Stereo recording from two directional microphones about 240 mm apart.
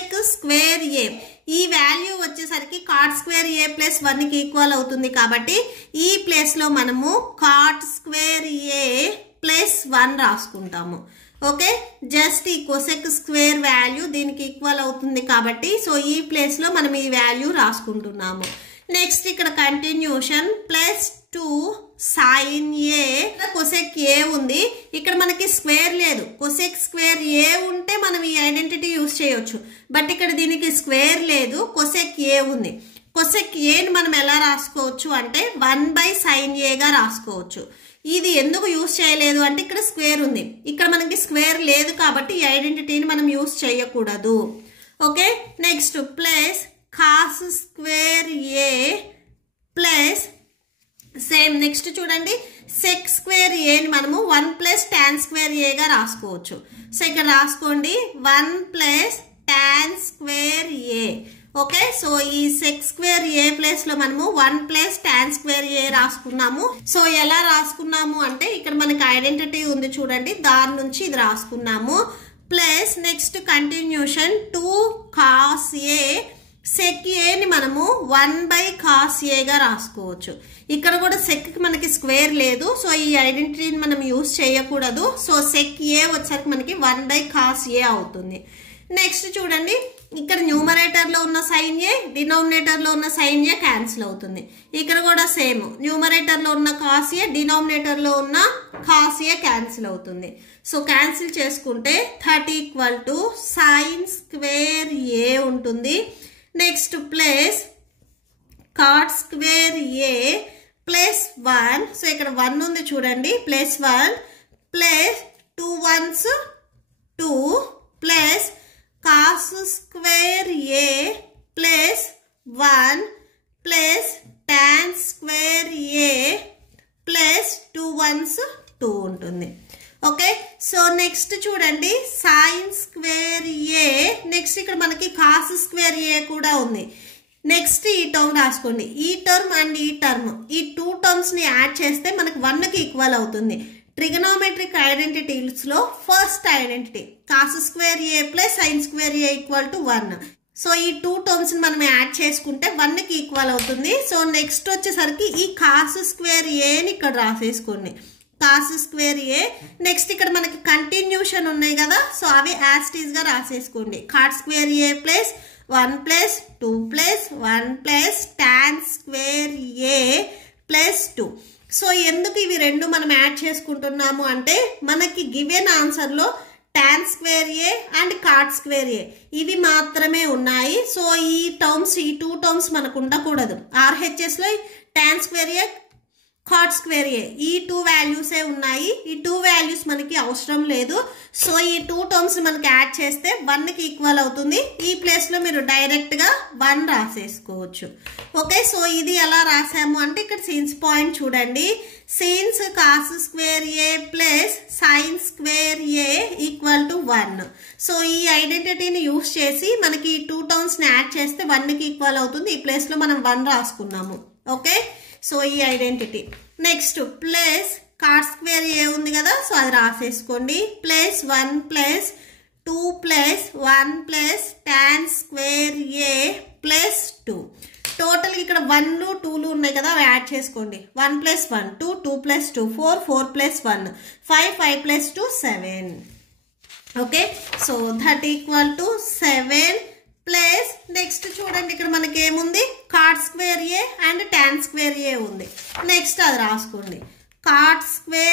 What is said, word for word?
Square ఏ ఈ value వచ్చేసరికి cot square ఏ plus one కి ఈక్వల్ అవుతుంది కాబట్టి ఈ ప్లేస్ లో మనము కాట్ స్క్వేర్ ఏ ప్లస్ వన్ రాసుకుంటాము. ఓకే, జస్ట్ ఈ కొసెక్ స్క్వేర్ వాల్యూ దీనికి ఈక్వల్ అవుతుంది కాబట్టి సో ఈ ప్లేస్ లో మనం ఈ వాల్యూ రాసుకుంటున్నాము. నెక్స్ట్ ఇక్కడ కంటిన్యూషన్ ప్లస్ టూ సైన్ ఏ కొసెక్ ఏ ఉంది, ఇక్కడ మనకి స్క్వేర్ లేదు. కొసెక్ స్క్వేర్ ఏ ఉంటే మనం ఈ ఐడెంటిటీ యూజ్ చేయొచ్చు, బట్ ఇక్కడ దీనికి స్క్వేర్ లేదు, కొసెక్ ఏ ఉంది. కొసెక్ ఏని మనం ఎలా రాసుకోవచ్చు అంటే వన్ బై సైన్ ఏగా రాసుకోవచ్చు. ఇది ఎందుకు యూజ్ చేయలేదు అంటే ఇక్కడ స్క్వేర్ ఉంది, ఇక్కడ మనకి స్క్వేర్ లేదు కాబట్టి ఈ ఐడెంటిటీని మనం యూజ్ చేయకూడదు. Okay, next plus cos square ఏ ప్లస్ సేమ్ నెక్స్ట్ చూడండి సెక్ స్క్వేర్ ఏని మనము వన్ ప్లస్ టాన్ స్క్వేర్ ఏగా రాసుకోవచ్చు. సో ఇక్కడ రాసుకోండి వన్ ప్లస్ టాన్ స్క్వేర్ ఏ. ఓకే, సో ఈ సెక్ స్క్వేర్ ఏ ప్లేస్ లో మనము వన్ ప్లస్ టాన్ స్క్వేర్ ఏ రాసుకున్నాము. సో ఎలా రాసుకున్నాము అంటే ఇక్కడ మనకి ఐడెంటిటీ ఉంది చూడండి, దాని నుంచి ఇది రాసుకున్నాము. Plus next continuation two cos A check ఏని మనము వన్ బై కాస్ ఏగా రాసుకోవచ్చు. ఇక్కడ కూడా సెక్ కి మనకి స్క్వేర్ లేదు, సో ఈ ఐడెంటిటీని మనం యూజ్ చేయకూడదు. సో సెక్ ఏ వచ్చరికి మనకి వన్ బై కాస్ ఏ అవుతుంది. నెక్స్ట్ చూడండి ఇక్కడ న్యూమరేటర్ లో ఉన్న సైన్ ఏ డినామినేటర్ లో ఉన్న సైన్ ఏ క్యాన్సిల్ అవుతుంది. ఇక్కడ కూడా సేమ్ న్యూమరేటర్ లో ఉన్న కాస్ ఏ డినామినేటర్ లో ఉన్న కాస్ ఏ క్యాన్సిల్ అవుతుంది. సో క్యాన్సిల్ చేసుకుంటే thirty equal to sine square ఏ ఉంటుంది. నెక్స్ట్ ప్లస్ కాట్ స్క్వేర్ ఏ ప్లస్ వన్, సో ఇక్కడ వన్ ఉంది చూడండి, plus one plus two ones two plus cos square ఏ plus one plus tan square ఏ plus two ones two ఉంటుంది. Okay, so next చూడండి sine square ఏ, next ఇక్కడ మనకి cos square ఏ కూడా ఉంది. Next ఈ టర్మ్ రాసుకోండి, ఈ టర్మ్ అండ్ ఈ టర్మ్ ఈ టూ టర్మ్స్ ని యాడ్ చేస్తే మనకి వన్ కి ఈక్వల్ అవుతుంది. ట్రిగనోమెట్రిక్ ఐడెంటిటీస్ లో first identity cos square A plus sine square A equal to one. So ఈ టూ టర్మ్స్ ని మనం యాడ్ చేసుకుంటే వన్ కి ఈక్వల్ అవుతుంది. సో నెక్స్ట్ వచ్చేసరికి ఈ కాస్ స్క్వేర్ ఏని ఇక్కడ రాసేసుకోండి, కాస్ స్క్వేర్ ఏ. నెక్స్ట్ ఇక్కడ మనకి కంటిన్యూషన్ ఉన్నాయి కదా, సో అవి యాస్టీస్ గా రాసేసుకోండి. కాట్ స్క్వేర్ ఏ plus one plus two plus one plus tan square ఏ ప్లస్ టూ. సో ఎందుకు ఇవి రెండు మనం యాడ్ చేసుకుంటున్నాము అంటే మనకి గివెన్ ఆన్సర్ లో tan square A and cot square ఏ ఇవి మాత్రమే ఉన్నాయి. సో ఈ టర్మ్స్ ఈ టూ టర్మ్స్ మనకు ఉండకూడదు. ఆర్హెచ్ఎస్ లో టాన్ స్క్వేర్ ఏ కాట్ స్క్వేర్ ఏ ఈ టూ వాల్యూసే ఉన్నాయి, ఈ టూ వాల్యూస్ మనకి అవసరం లేదు. సో ఈ టూ టర్మ్స్ మనకి యాడ్ చేస్తే వన్ కి ఈక్వల్ అవుతుంది. ఈ ప్లేస్ లో మీరు డైరెక్ట్ గా వన్ రాసేసుకోవచ్చు. ఓకే, సో ఇది ఎలా రాసాము అంటే ఇక్కడ సీన్స్ పాయింట్ చూడండి, scenes cos square A plus sine square A equal to one. So ఈ ఐడెంటిటీని యూజ్ చేసి మనకి ఈ టూ టర్మ్స్ ని యాడ్ చేస్తే వన్ కి ఈక్వల్ అవుతుంది. ఈ ప్లేస్ లో మనం వన్ రాసుకున్నాము. ఓకే, సో ఈ identity. Next plus cot square ఏ ఉంది కదా, సో అది రాసేసుకోండి. Plus one plus two plus one plus tan square ఏ ప్లస్ టూ. టోటల్ ఇక్కడ వన్లు టూలు ఉన్నాయి కదా, అవి యాడ్ చేసుకోండి. One plus one two, two plus two four, four plus one five, five plus two seven. Okay, so that equal to seven. Plus next చూడండి ఇక్కడ మనకి ఏముంది, cot square A and tan square ఏ ఉంది. Next అది రాసుకోండి, cot square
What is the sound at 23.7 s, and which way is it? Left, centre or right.
A woman's voice, left.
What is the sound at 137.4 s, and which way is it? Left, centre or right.
A woman's voice, left.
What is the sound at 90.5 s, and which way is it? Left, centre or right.
A woman's voice, left.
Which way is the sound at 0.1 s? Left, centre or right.
Left.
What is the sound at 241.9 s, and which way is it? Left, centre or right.
A woman's voice, left.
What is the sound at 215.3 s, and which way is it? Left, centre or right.
A woman's voice, left.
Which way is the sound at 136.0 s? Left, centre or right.
Left.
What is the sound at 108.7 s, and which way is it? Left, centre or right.
A woman's voice, left.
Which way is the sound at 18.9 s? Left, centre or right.
Left.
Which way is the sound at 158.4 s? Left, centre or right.
Left.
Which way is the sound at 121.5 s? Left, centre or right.
Left.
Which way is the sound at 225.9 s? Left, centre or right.
Left.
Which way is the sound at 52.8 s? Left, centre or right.
Left.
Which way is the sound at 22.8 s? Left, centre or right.
Left.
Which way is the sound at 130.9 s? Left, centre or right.
Left.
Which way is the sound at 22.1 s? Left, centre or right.
Left.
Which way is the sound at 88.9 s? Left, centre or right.
Left.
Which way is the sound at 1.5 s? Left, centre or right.
Left.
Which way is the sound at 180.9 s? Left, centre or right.
Left.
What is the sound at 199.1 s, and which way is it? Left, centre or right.
A woman's voice, left.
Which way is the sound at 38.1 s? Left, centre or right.
Left.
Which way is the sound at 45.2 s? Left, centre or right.
Left.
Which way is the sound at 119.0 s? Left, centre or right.
Left.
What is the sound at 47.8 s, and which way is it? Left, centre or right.
Child singing, left.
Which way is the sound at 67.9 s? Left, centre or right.
Left.